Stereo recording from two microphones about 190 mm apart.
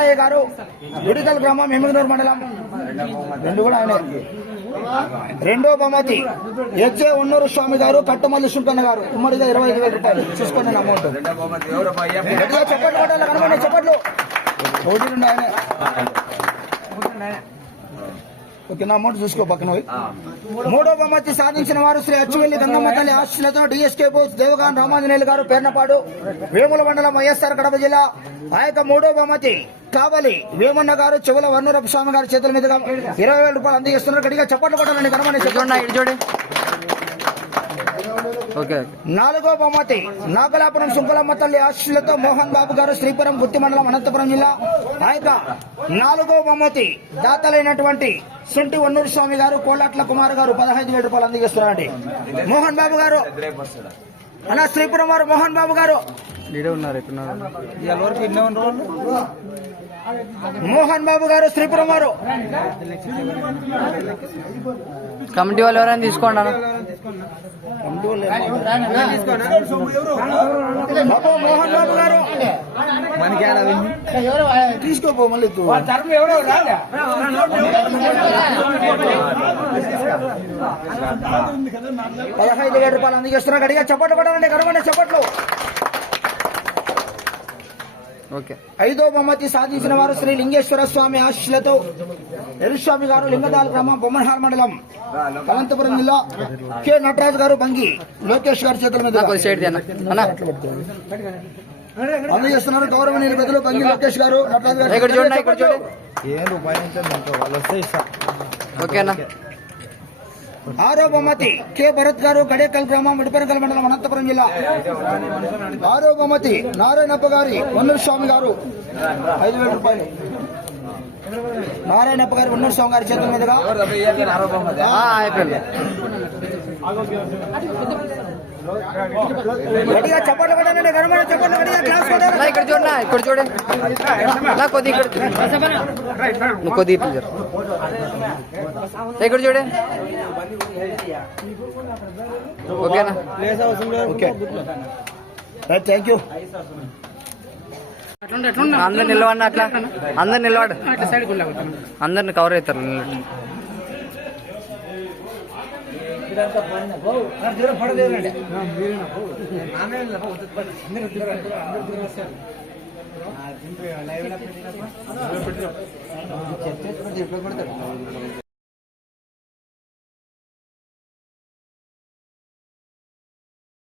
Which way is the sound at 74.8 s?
60° left (ahead or behind).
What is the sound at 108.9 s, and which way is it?
A man's voice, centre (ahead or behind).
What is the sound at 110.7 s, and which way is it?
Speech, 55° left (ahead or behind).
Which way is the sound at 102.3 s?
60° left (ahead or behind).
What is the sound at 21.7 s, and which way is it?
Speech, 55° left (ahead or behind).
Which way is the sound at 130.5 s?
60° left (ahead or behind).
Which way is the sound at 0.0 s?
55° left (ahead or behind).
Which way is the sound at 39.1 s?
55° left (ahead or behind).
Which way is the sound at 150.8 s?
45° left (ahead or behind).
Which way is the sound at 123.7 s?
25° right (ahead or behind).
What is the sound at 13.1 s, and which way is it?
Speech, 55° left (ahead or behind).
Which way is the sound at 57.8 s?
60° left (ahead or behind).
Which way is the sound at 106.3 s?
40° left (ahead or behind).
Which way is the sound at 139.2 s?
Centre (ahead or behind).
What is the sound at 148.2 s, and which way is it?
Speech, 40° left (ahead or behind).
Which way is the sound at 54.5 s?
60° left (ahead or behind).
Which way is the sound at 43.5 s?
55° left (ahead or behind).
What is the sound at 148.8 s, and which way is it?
A man's voice, 10° right (ahead or behind).